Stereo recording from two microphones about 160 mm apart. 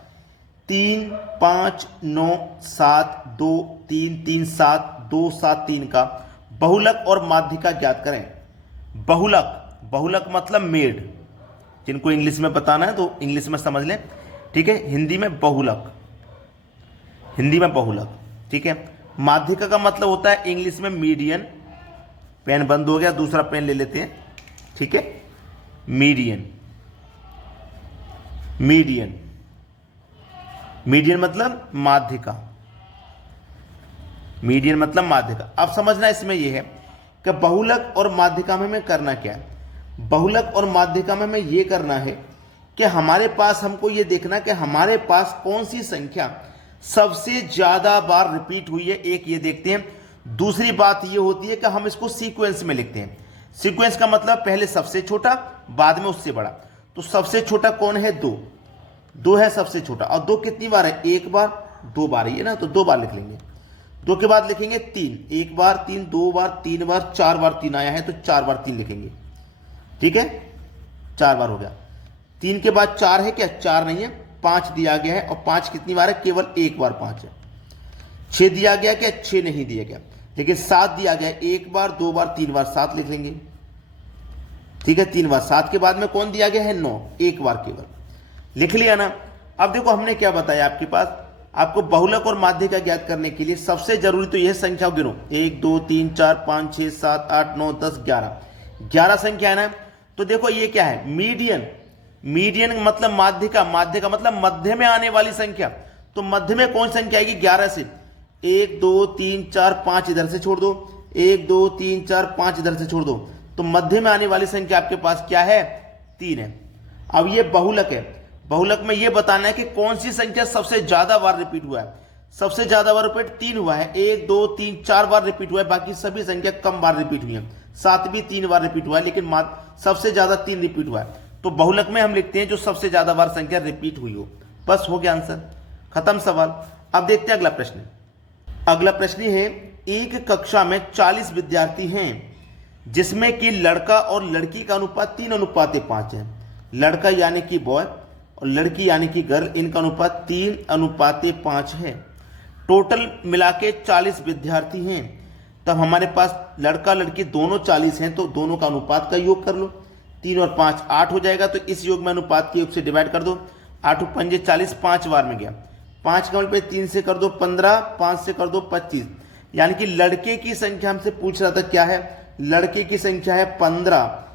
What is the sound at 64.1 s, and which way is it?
Speech, 25° right (ahead or behind).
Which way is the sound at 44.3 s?
25° right (ahead or behind).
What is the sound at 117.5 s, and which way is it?
A man's voice, 30° right (ahead or behind).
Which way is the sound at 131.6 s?
15° right (ahead or behind).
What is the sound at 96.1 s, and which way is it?
A man's voice, 20° right (ahead or behind).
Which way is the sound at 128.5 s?
25° right (ahead or behind).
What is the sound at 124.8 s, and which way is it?
A man's voice, 20° right (ahead or behind).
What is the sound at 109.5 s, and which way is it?
A man's voice, 20° right (ahead or behind).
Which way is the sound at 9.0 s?
15° right (ahead or behind).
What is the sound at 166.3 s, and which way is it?
A man's voice, 25° right (ahead or behind).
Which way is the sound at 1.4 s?
25° right (ahead or behind).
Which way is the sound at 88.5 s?
15° right (ahead or behind).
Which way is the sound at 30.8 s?
20° right (ahead or behind).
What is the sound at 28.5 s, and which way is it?
A man's voice, 20° right (ahead or behind).